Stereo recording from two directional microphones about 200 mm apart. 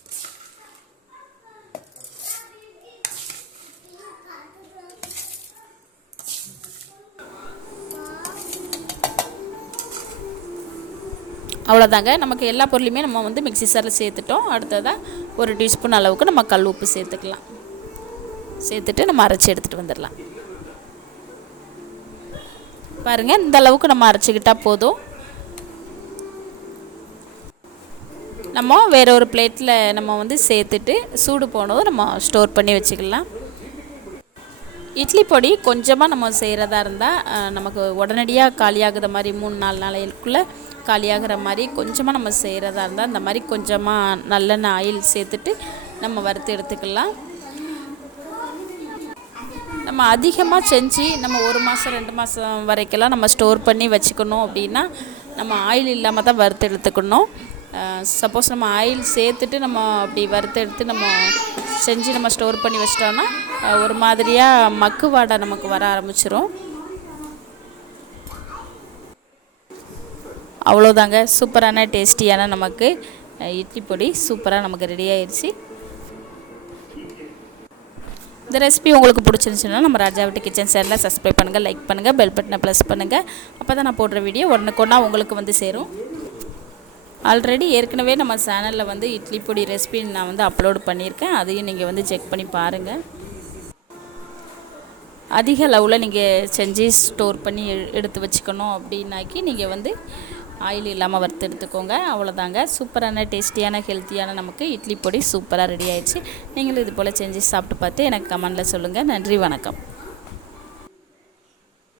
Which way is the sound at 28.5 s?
60° right (ahead or behind).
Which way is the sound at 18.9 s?
65° right (ahead or behind).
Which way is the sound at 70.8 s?
65° right (ahead or behind).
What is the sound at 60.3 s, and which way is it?
A child's voice, 60° right (ahead or behind).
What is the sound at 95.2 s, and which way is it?
A woman's voice, 65° right (ahead or behind).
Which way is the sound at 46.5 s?
55° right (ahead or behind).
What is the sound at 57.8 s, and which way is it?
A child's voice, 45° right (ahead or behind).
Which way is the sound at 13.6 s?
75° right (ahead or behind).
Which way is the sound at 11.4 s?
65° right (ahead or behind).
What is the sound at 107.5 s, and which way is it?
A woman's voice, 65° right (ahead or behind).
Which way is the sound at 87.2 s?
65° right (ahead or behind).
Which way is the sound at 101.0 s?
60° right (ahead or behind).